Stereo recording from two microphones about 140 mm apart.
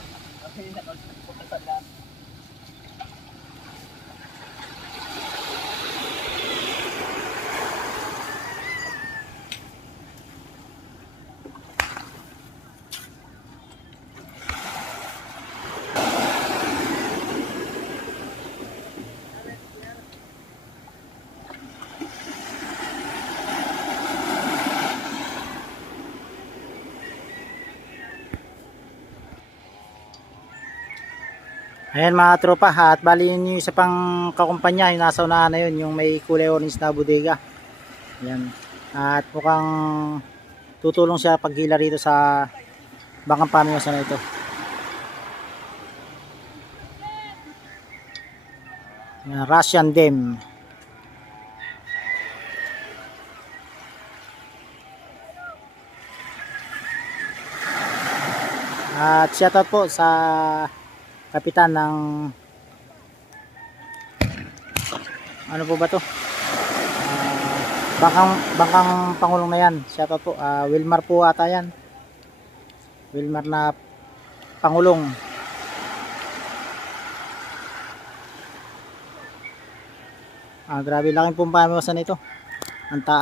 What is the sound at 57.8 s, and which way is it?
Vehicle, 5° left (ahead or behind).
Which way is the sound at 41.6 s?
25° left (ahead or behind).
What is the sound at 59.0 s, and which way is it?
Speech, 25° left (ahead or behind).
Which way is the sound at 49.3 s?
35° left (ahead or behind).